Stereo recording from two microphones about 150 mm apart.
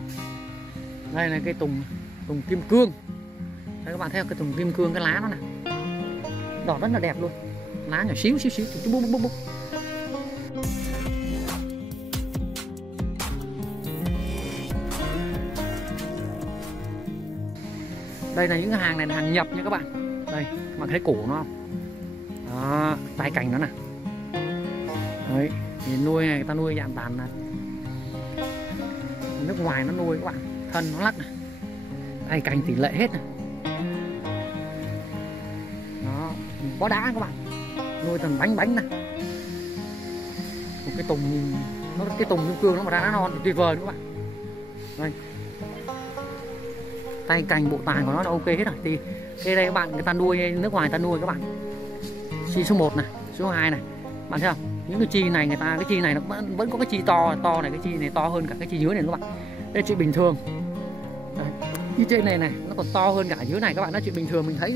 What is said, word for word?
Đây là cây tùng tùng kim cương. Đây các bạn thấy cái tùng kim cương, cái lá nó này đỏ rất là đẹp luôn, lá nhỏ xíu xíu xíu bút bút bút bút. Đây là những hàng này là hàng nhập nha các bạn. Đây các bạn thấy củ nó không? Đó, tai cành nó này. Đấy, thì nuôi này người ta nuôi dạng tàn này. Nước ngoài nó nuôi các bạn, thân nó lắc này, tai cành tỷ lệ hết này. Đó, có đá các bạn, nuôi thành bánh bánh này. Một cái tùng, nó cái tùng kim cương nó mà ra nó non thì tuyệt vời các bạn. Đây, tay cành bộ tài của nó là ok hết rồi. Thì cái đây các bạn, người ta nuôi nước ngoài người ta nuôi các bạn. Chi số một này, số hai này, bạn thấy không? Những cái chi này người ta, cái chi này nó vẫn, vẫn có cái chi to to này, cái chi này to hơn cả cái chi dưới này các bạn. Đây là chuyện bình thường. Đấy, như trên này này nó còn to hơn cả dưới này các bạn, nó chuyện bình thường mình thấy.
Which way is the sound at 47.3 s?
20° left (ahead or behind).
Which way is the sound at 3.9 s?
5° left (ahead or behind).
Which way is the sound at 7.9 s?
5° right (ahead or behind).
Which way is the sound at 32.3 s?
10° right (ahead or behind).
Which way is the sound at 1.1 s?
Centre (ahead or behind).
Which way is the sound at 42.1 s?
20° left (ahead or behind).